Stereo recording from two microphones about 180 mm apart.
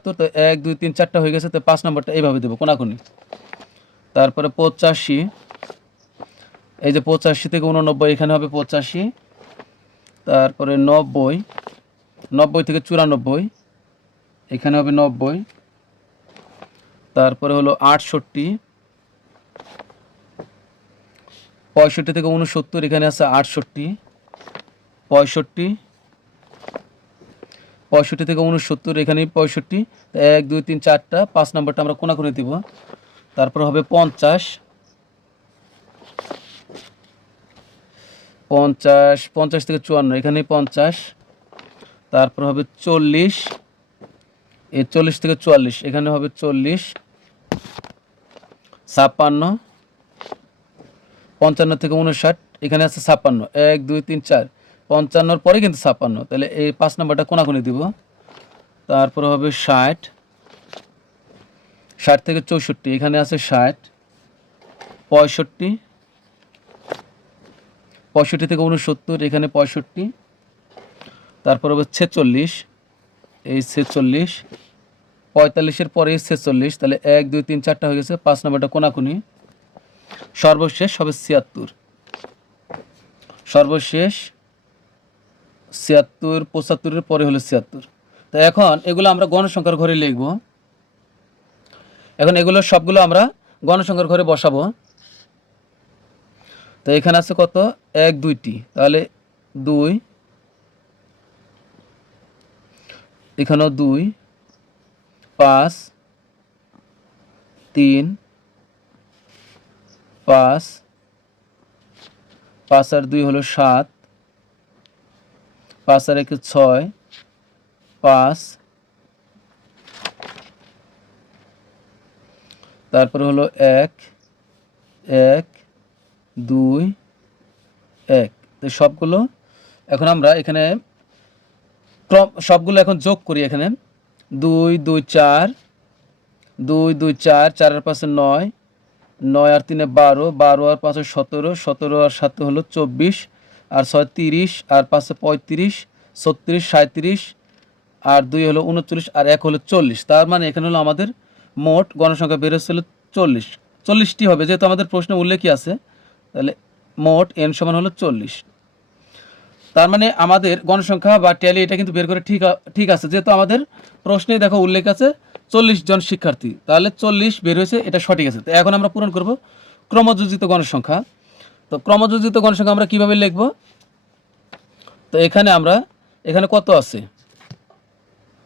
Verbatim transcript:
তো এক দুই তিন চারটা হয়ে গেছে, তো পাঁচ নম্বরটা এইভাবে দেবো কোনাকুনি। তারপরে পঁচাশি, এই যে পঁচাশি থেকে উননব্বই এখানে হবে পঁচাশি, তারপরে নব্বই, নব্বই থেকে চুরানব্বই এখানে হবে নব্বই, তারপরে হলো আটষট্টি, পঁয়ষট্টি থেকে উনসত্তর এখানে আছে আটষট্টি, পঁয়ষট্টি, পঁয়ষট্টি থেকে উনসত্তর এখানে পঁয়ষট্টি, এক দুই তিন চারটা, পাঁচ নম্বরটা আমরা কোনাকুনি দিব। তারপর হবে পঞ্চাশ, পঞ্চাশ, পঞ্চাশ থেকে চুয়ান্ন এখানে পঞ্চাশ, তারপর হবে চল্লিশ, এই চল্লিশ থেকে চুয়াল্লিশ এখানে হবে চল্লিশ, ছাপ্পান্ন, পঞ্চান্ন থেকে উনষাট এখানে আছে ছাপ্পান্ন, এক দুই তিন চার, পঞ্চান্নর পরে কিন্তু ছাপ্পান্ন, তাহলে এই পাঁচ নম্বরটা কোনাকুনি দিব। তারপর হবে ষাট, ষাট থেকে চৌষট্টি এখানে আছে ষাট, পঁয়ষট্টি, পঁয়ষট্টি থেকে উনসত্তর এখানে পঁয়ষট্টি, তারপর হবে ছেচল্লিশ, এই ছেচল্লিশ, পঁয়তাল্লিশের পরে ছেচল্লিশ, তাহলে এক দুই তিন চারটা হয়ে গেছে, পাঁচ নম্বরটা কোনাকুনি। সর্বশেষ হবে ছিয়াত্তর, সর্বশেষ ছিয়াত্তর, পঁচাত্তরের পরে হলো ছিয়াত্তর। তো এখন এগুলো আমরা গণসংখ্যার ঘরে লিখব। এখন এগুলো সবগুলো আমরা গণসংখ্যার ঘরে বসাবো। তো এখানে আছে কত, এক দুইটি, তাহলে দুই, এখানেও দুই, পাঁচ, তিন, পাঁচ, পাঁচ আর দুই হলো সাত, পাঁচ আর একে ছয়, পাঁচ, তারপরে হলো এক, এক, দুই, এক। তো সবগুলো এখন আমরা এখানে ক্রম সবগুলো এখন যোগ করি। এখানে দুই দুই চার, দুই দুই চার, চারের পাশে নয়, নয় আর তিনে বারো, বারো আর পাঁচে সতেরো, সতেরো আর সাথে হলো চব্বিশ, আর ছয় তিরিশ, আর পাঁচে পঁয়ত্রিশ, ছত্রিশ, সাঁত্রিশ, আর দুই হলো উনচল্লিশ, আর এক হলো চল্লিশ। তার মানে এখানে হলো আমাদের মোট গণসংখ্যা বেরোচ্ছিল চল্লিশ, চল্লিশটি হবে, যেহেতু আমাদের প্রশ্নে উল্লেখই আছে, তাহলে মোট এন সমান হলো চল্লিশ। তার মানে আমাদের গণসংখ্যা বা ট্যালি এটা কিন্তু বের করে ঠিক ঠিক আছে, যেহেতু আমাদের প্রশ্নে দেখো উল্লেখ আছে চল্লিশ জন শিক্ষার্থী, তাহলে চল্লিশ বের হয়েছে, এটা সঠিক আছে। তো এখন আমরা পূরণ করব ক্রমযোজিত গণসংখ্যা। তো ক্রমযোজিত গণসংখ্যা আমরা কিভাবে লিখব? তো এখানে আমরা এখানে কত আছে,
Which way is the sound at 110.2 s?
45° left (ahead or behind).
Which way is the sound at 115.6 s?
45° left (ahead or behind).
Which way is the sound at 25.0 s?
40° left (ahead or behind).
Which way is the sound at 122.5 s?
45° left (ahead or behind).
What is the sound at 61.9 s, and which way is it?
Speech, 50° left (ahead or behind).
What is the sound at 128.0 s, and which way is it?
Speech, 40° left (ahead or behind).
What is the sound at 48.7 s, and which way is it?
Speech, 40° left (ahead or behind).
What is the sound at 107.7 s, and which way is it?
Speech, 45° left (ahead or behind).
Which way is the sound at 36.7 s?
60° left (ahead or behind).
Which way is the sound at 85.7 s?
45° left (ahead or behind).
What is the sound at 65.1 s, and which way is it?
Speech, 40° left (ahead or behind).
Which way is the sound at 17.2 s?
40° left (ahead or behind).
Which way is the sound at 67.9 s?
50° left (ahead or behind).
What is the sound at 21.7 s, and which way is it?
Speech, 50° left (ahead or behind).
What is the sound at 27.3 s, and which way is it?
Speech, 50° left (ahead or behind).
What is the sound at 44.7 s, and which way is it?
Speech, 55° left (ahead or behind).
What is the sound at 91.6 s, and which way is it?
A man's voice, 35° left (ahead or behind).